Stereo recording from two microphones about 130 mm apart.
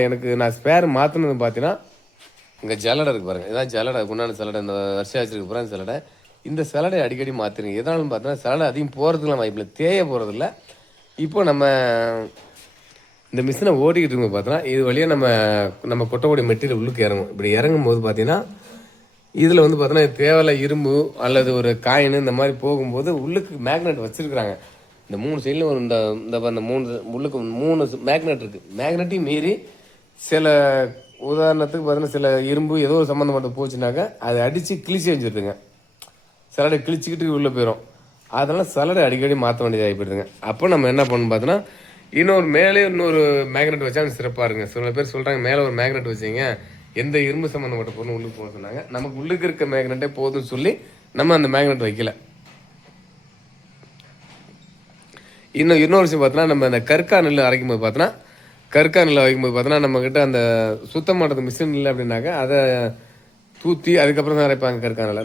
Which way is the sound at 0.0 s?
10° left (ahead or behind).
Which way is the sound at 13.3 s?
10° left (ahead or behind).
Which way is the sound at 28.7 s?
Centre (ahead or behind).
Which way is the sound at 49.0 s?
5° left (ahead or behind).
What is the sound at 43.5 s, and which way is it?
Speech, 10° left (ahead or behind).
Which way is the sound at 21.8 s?
15° left (ahead or behind).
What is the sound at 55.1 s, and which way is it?
Speech, centre (ahead or behind).